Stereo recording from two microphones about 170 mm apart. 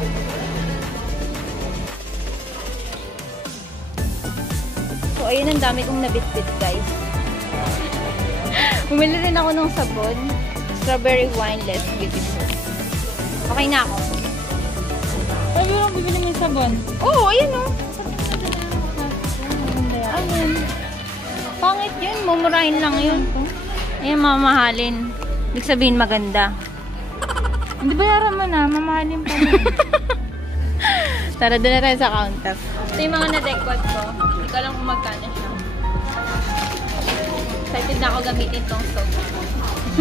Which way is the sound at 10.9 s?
Centre (ahead or behind).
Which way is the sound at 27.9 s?
25° right (ahead or behind).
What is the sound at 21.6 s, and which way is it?
A woman's voice, 5° left (ahead or behind).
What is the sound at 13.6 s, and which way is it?
Speech, centre (ahead or behind).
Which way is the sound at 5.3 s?
10° right (ahead or behind).